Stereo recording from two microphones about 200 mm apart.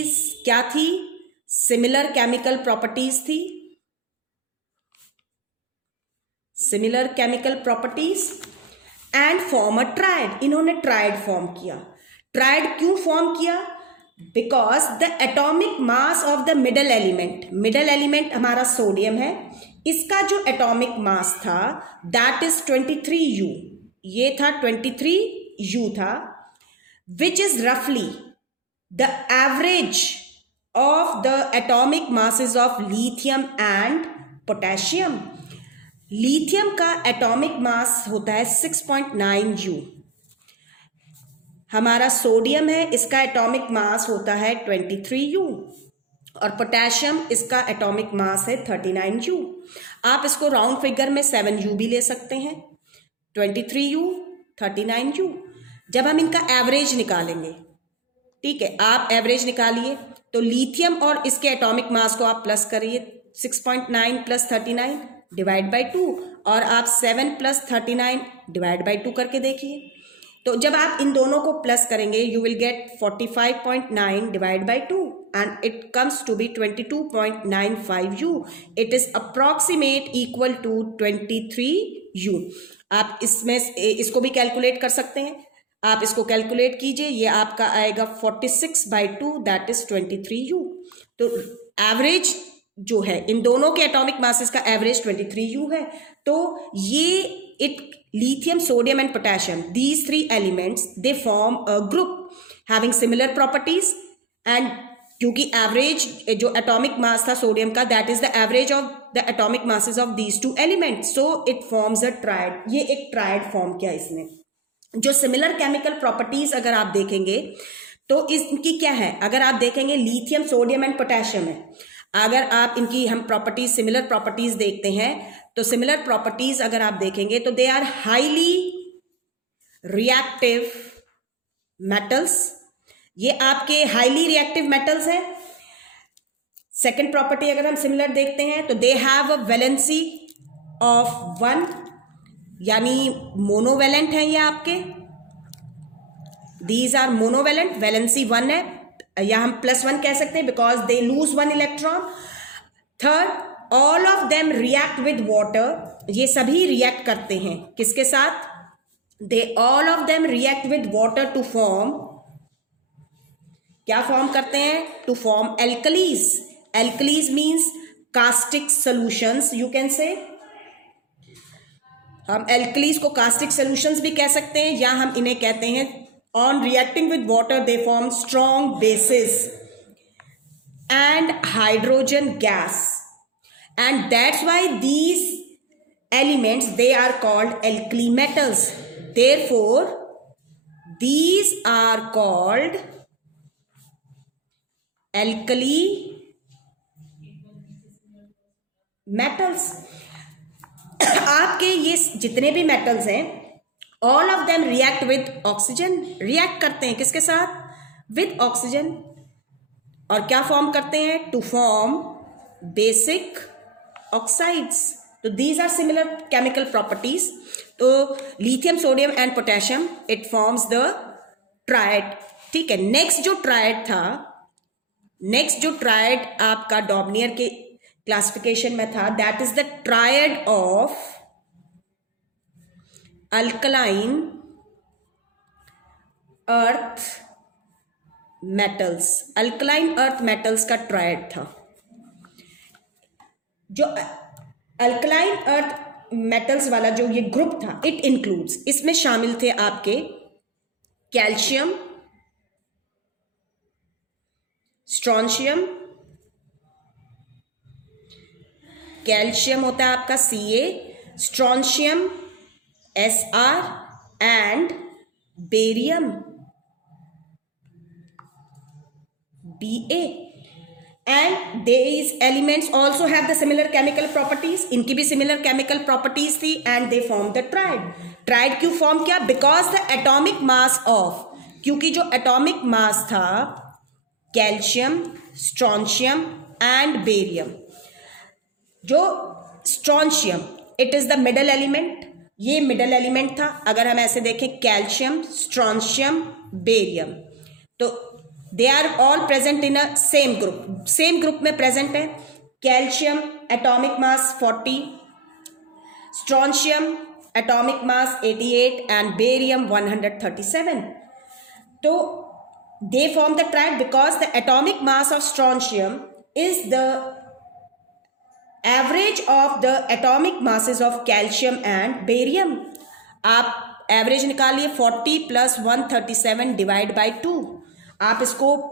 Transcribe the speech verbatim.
क्या थी? Similar chemical properties थी, similar chemical properties and form a triad. इन्होंने ट्रायड फॉर्म किया। ट्रायड क्यों फॉर्म किया? Because the atomic mass of the middle element, middle element हमारा सोडियम है, इसका जो एटॉमिक मास था that is twenty three you, ये था ट्वेंटी थ्री यू था, विच इज रफली the average of the atomic masses of lithium and potassium। lithium का atomic mass होता है सिक्स पॉइंट नाइन यू, हमारा सोडियम है, इसका atomic mass होता है ट्वेंटी थ्री यू, और पोटेशियम इसका atomic mass है थर्टी नाइन यू। आप इसको राउंड फिगर में सेवन यू भी ले सकते हैं, twenty three you, thirty nine you. जब हम इनका एवरेज निकालेंगे, ठीक है, आप एवरेज निकालिए तो लिथियम और इसके एटॉमिक मास को आप प्लस करिए, six point nine plus thirty nine divide by two, और आप seven plus thirty nine divide by two करके देखिए। तो जब आप इन दोनों को प्लस करेंगे you will get forty five point nine divide by two and it comes to be twenty two point nine five you. It is approximate equal to twenty three you. आप इसमें इसको भी कैलकुलेट कर सकते हैं, आप इसको कैलकुलेट कीजिए, ये आपका आएगा forty six by two that is twenty three you. तो एवरेज जो है इन दोनों के एटॉमिक मासेस का एवरेज ट्वेंटी थ्री यू है। तो ये it lithium, sodium and potassium, these three elements they form a group having similar properties, and क्योंकि एवरेज जो एटॉमिक मास था सोडियम का that is the average of the atomic masses of these two elements, so it forms a triad. ये एक triad form किया इसने। जो similar chemical properties अगर आप देखेंगे तो इसकी क्या है, अगर आप देखेंगे लिथियम, सोडियम एंड पोटेशियम है, अगर आप इनकी हम प्रॉपर्टीज, सिमिलर प्रॉपर्टीज देखते हैं तो सिमिलर प्रॉपर्टीज अगर आप देखेंगे तो they are highly reactive metals. ये आपके हाईली रिएक्टिव मेटल्स हैं। सेकेंड प्रॉपर्टी अगर हम सिमिलर देखते हैं तो they have a valency of one, यानी मोनोवेलेंट हैं ये आपके, these are monovalent, valency one है, या हम प्लस वन कह सकते हैं because they lose one electron. Third, all of them react with water, ये सभी रिएक्ट करते हैं किसके साथ? They all of them react with water to form, क्या फॉर्म करते हैं? To form alkalis. Alkalis means caustic solutions you can say. हम एल्कलीज को कास्टिक सॉल्यूशंस भी कह सकते हैं, या हम इन्हें कहते हैं on reacting with water they form strong bases and hydrogen gas, and that's why these elements they are called alkali metals. Therefore these are called alkali metals. आपके ये जितने भी मेटल्स हैं, all of them react with oxygen. react करते हैं किसके साथ? with oxygen. और क्या फॉर्म करते हैं? to form basic oxides. तो these are similar chemical properties. तो lithium, sodium and potassium it forms the tried. ठीक है, नेक्स्ट जो ट्राइड था, नेक्स्ट जो ट्राइड आपका डॉर्नियर के क्लासिफिकेशन में था, that is the tried of alkaline earth metals. Alkaline earth metals का ट्राइड था. जो अल्कलाइन अर्थ मेटल्स वाला जो ये ग्रुप था, इट इंक्लूड्स, इसमें शामिल थे आपके कैल्शियम, स्ट्रॉन्शियम, कैल्शियम होता है आपका सी ए, strontium S R and barium B A. And these elements also have the similar chemical properties. इनकी भी similar chemical properties थी and they form the triad. Triad क्यों form किया? Because the atomic mass of, क्योंकि जो atomic mass था calcium, strontium and barium. जो strontium it is the middle element, ये मिडल एलिमेंट था. अगर हम ऐसे देखें कैल्शियम, स्ट्रॉन्शियम, बेरियम, तो they are all present in a same group. Same group में प्रेजेंट है. Calcium atomic mass forty, strontium atomic mass eighty eight and barium one hundred thirty seven. तो they form the tried because the atomic mass of strontium is the average of the atomic masses of calcium and barium. आप average निकालिए, forty plus one thirty seven divide by two. आप इसको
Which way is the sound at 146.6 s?
55° right (ahead or behind).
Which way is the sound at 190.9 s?
50° right (ahead or behind).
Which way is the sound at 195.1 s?
50° right (ahead or behind).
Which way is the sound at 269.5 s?
55° right (ahead or behind).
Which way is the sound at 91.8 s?
45° right (ahead or behind).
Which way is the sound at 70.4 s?
50° right (ahead or behind).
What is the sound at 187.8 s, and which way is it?
A woman's voice, 55° right (ahead or behind).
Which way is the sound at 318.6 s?
55° right (ahead or behind).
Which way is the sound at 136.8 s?
50° right (ahead or behind).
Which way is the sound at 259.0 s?
50° right (ahead or behind).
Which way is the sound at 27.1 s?
50° right (ahead or behind).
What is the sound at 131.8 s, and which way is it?
Speech, 50° right (ahead or behind).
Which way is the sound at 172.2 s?
50° right (ahead or behind).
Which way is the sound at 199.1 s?
55° right (ahead or behind).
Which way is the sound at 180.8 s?
50° right (ahead or behind).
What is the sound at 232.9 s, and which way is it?
A woman's voice, 50° right (ahead or behind).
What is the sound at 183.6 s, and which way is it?
A woman's voice, 50° right (ahead or behind).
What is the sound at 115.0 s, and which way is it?
A woman's voice, 50° right (ahead or behind).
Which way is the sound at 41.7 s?
50° right (ahead or behind).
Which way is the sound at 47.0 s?
50° right (ahead or behind).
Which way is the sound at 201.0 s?
50° right (ahead or behind).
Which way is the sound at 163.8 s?
55° right (ahead or behind).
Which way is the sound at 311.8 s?
55° right (ahead or behind).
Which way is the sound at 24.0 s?
50° right (ahead or behind).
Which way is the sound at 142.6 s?
50° right (ahead or behind).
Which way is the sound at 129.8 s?
50° right (ahead or behind).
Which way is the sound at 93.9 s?
50° right (ahead or behind).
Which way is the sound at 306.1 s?
55° right (ahead or behind).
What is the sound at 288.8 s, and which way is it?
A woman's voice, 55° right (ahead or behind).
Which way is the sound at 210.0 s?
50° right (ahead or behind).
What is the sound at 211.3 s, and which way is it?
A woman's voice, 55° right (ahead or behind).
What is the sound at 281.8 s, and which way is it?
A woman's voice, 50° right (ahead or behind).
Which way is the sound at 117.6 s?
50° right (ahead or behind).